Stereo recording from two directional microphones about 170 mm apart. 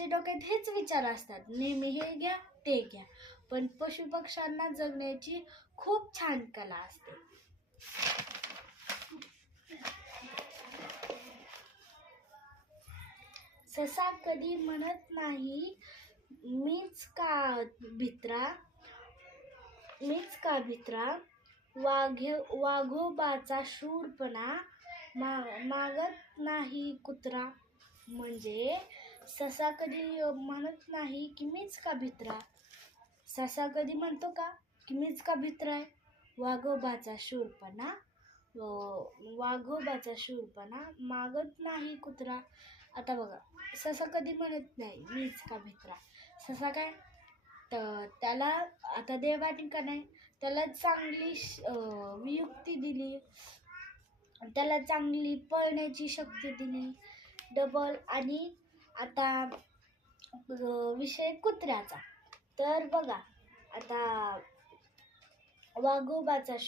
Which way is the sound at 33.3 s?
25° right (ahead or behind).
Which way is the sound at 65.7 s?
25° right (ahead or behind).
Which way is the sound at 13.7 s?
25° right (ahead or behind).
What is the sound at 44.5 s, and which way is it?
A woman's voice, 25° right (ahead or behind).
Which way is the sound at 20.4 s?
20° right (ahead or behind).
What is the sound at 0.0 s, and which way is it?
A woman's voice, 20° right (ahead or behind).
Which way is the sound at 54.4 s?
25° right (ahead or behind).